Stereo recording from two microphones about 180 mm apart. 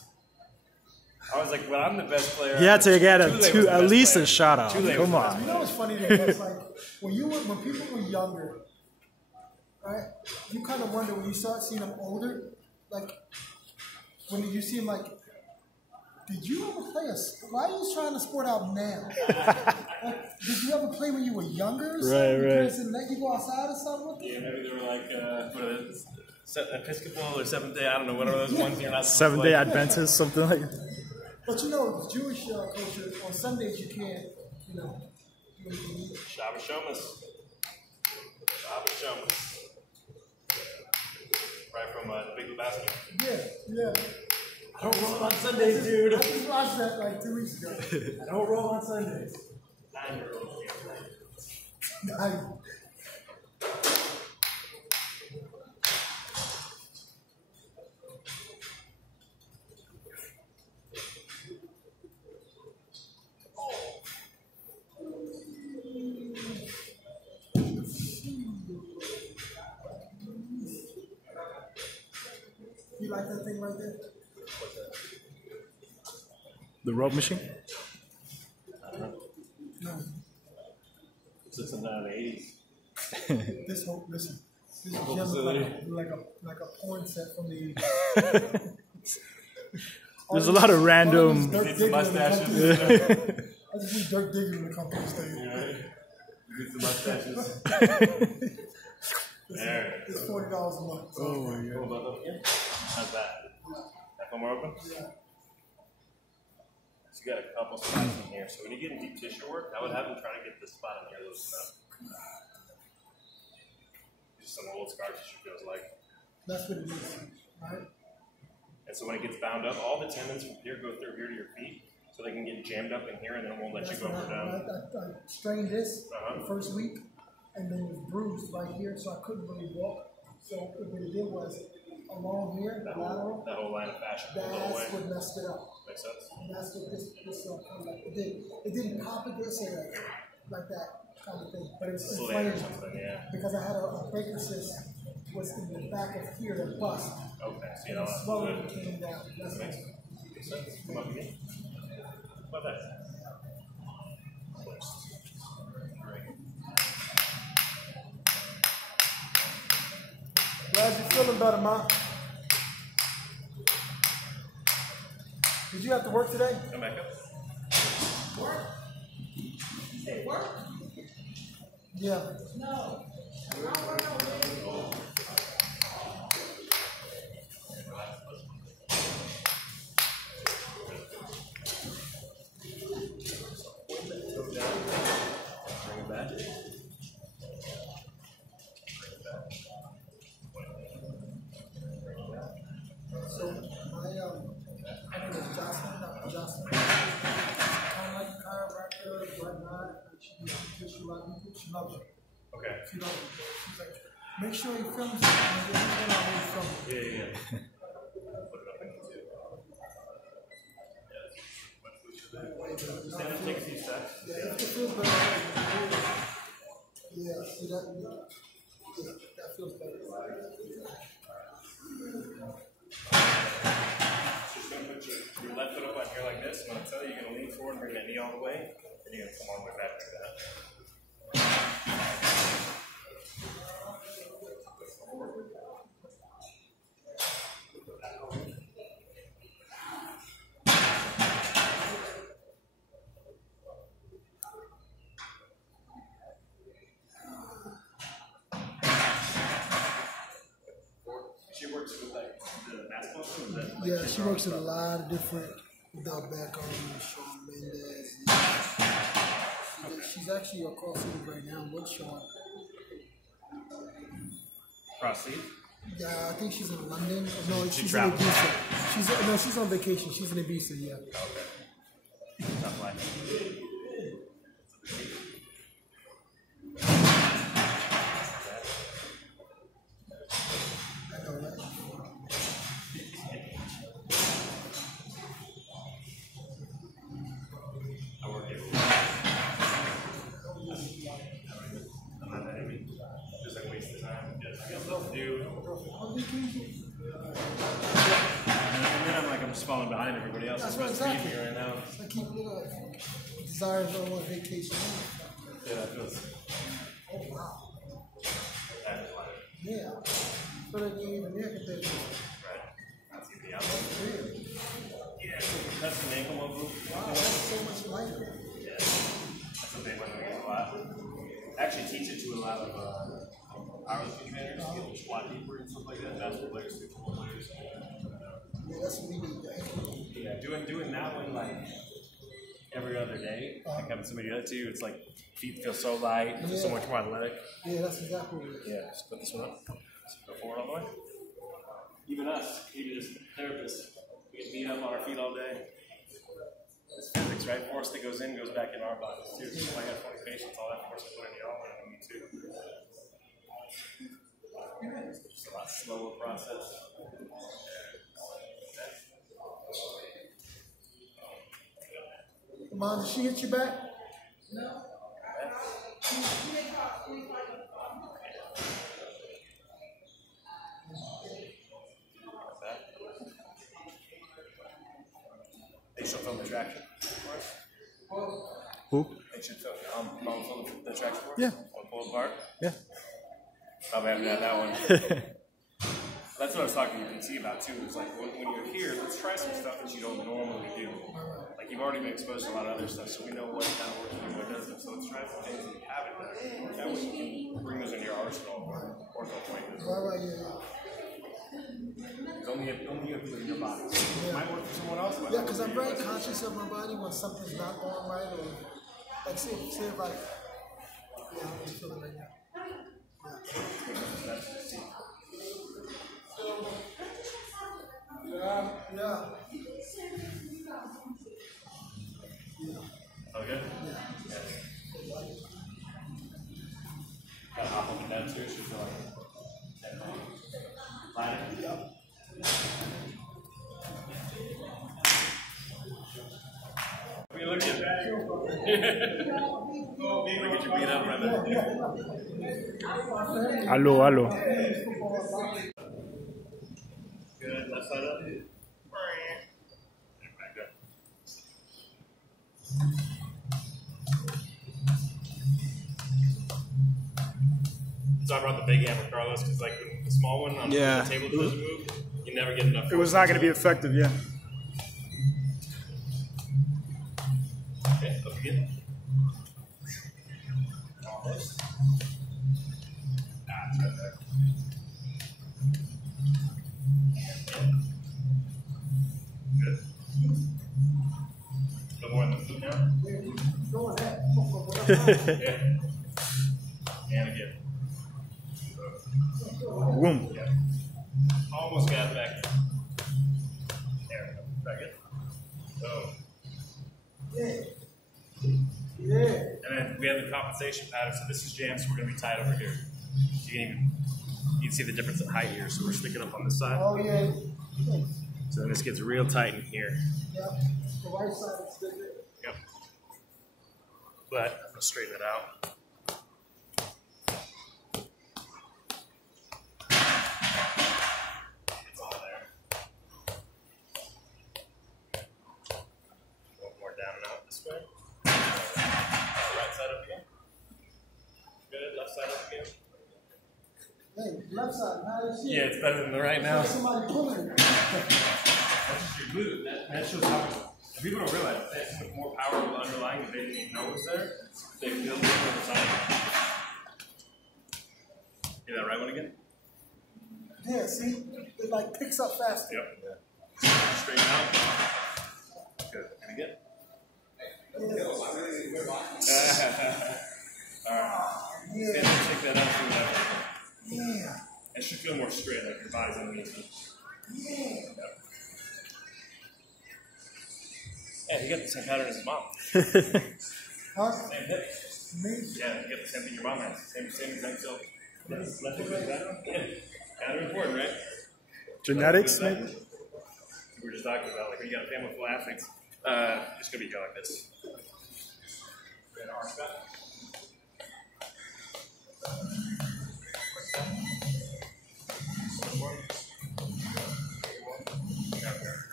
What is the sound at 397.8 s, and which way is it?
A man's voice, 10° left (ahead or behind).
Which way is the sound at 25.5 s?
10° right (ahead or behind).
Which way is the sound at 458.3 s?
Centre (ahead or behind).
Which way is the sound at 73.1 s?
15° left (ahead or behind).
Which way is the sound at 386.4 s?
10° left (ahead or behind).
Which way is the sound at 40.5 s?
5° right (ahead or behind).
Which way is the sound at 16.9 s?
Centre (ahead or behind).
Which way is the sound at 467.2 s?
Centre (ahead or behind).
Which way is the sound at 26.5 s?
5° left (ahead or behind).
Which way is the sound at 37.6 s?
Centre (ahead or behind).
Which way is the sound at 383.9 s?
15° left (ahead or behind).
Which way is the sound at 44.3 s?
5° right (ahead or behind).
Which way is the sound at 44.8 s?
5° right (ahead or behind).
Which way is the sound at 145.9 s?
10° left (ahead or behind).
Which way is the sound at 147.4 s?
5° right (ahead or behind).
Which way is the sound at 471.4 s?
5° right (ahead or behind).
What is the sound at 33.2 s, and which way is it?
A man's voice, 5° left (ahead or behind).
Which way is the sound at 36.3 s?
Centre (ahead or behind).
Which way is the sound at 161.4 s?
15° left (ahead or behind).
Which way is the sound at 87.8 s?
5° left (ahead or behind).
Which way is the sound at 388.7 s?
15° left (ahead or behind).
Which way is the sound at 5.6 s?
Centre (ahead or behind).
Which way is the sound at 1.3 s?
10° right (ahead or behind).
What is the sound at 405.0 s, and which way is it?
A man's voice, 5° left (ahead or behind).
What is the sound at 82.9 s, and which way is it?
Speech, centre (ahead or behind).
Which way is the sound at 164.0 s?
Centre (ahead or behind).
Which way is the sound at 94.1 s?
25° left (ahead or behind).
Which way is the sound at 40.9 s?
5° right (ahead or behind).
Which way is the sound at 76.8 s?
5° left (ahead or behind).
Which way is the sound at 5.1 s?
15° left (ahead or behind).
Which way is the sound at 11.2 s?
10° left (ahead or behind).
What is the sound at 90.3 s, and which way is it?
A man's voice, 10° left (ahead or behind).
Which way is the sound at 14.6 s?
Centre (ahead or behind).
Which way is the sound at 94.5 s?
5° left (ahead or behind).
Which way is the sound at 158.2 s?
5° right (ahead or behind).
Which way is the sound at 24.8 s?
25° right (ahead or behind).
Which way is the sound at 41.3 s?
5° right (ahead or behind).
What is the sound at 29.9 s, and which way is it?
Speech, 20° left (ahead or behind).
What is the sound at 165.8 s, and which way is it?
Speech, 10° left (ahead or behind).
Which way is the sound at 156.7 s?
Centre (ahead or behind).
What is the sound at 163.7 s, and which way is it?
Ping, 5° right (ahead or behind).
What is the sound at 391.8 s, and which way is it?
A man's voice, 5° left (ahead or behind).